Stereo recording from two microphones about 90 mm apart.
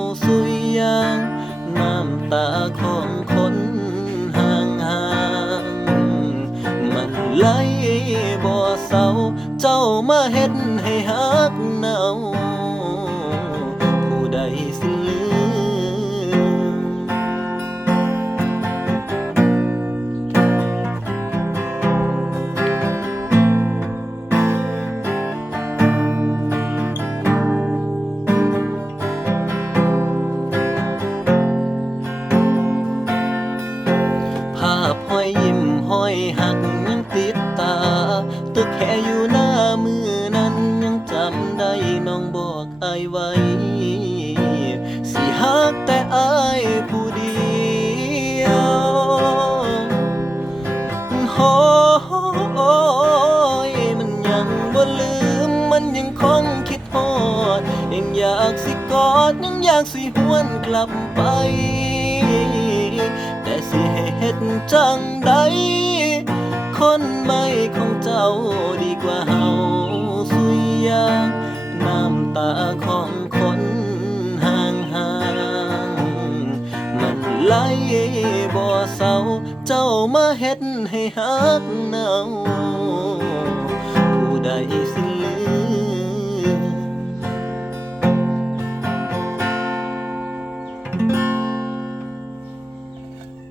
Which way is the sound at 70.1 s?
5° left (ahead or behind).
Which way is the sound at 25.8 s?
15° right (ahead or behind).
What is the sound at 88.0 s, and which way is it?
Music, 25° right (ahead or behind).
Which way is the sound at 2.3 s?
5° left (ahead or behind).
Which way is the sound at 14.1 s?
5° left (ahead or behind).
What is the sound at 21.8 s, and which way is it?
Music, 20° right (ahead or behind).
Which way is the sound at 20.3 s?
20° right (ahead or behind).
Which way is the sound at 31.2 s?
25° right (ahead or behind).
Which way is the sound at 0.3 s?
5° left (ahead or behind).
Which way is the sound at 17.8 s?
20° right (ahead or behind).